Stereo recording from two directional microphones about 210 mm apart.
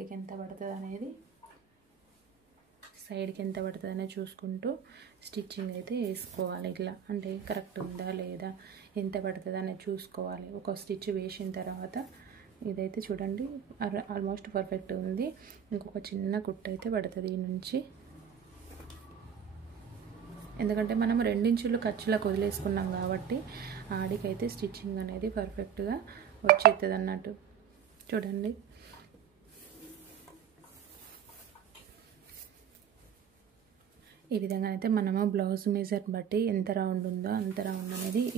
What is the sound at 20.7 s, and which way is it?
A woman's voice, 50° right (ahead or behind).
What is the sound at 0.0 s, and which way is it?
Speech, 40° right (ahead or behind).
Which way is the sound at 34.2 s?
50° right (ahead or behind).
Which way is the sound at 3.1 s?
55° right (ahead or behind).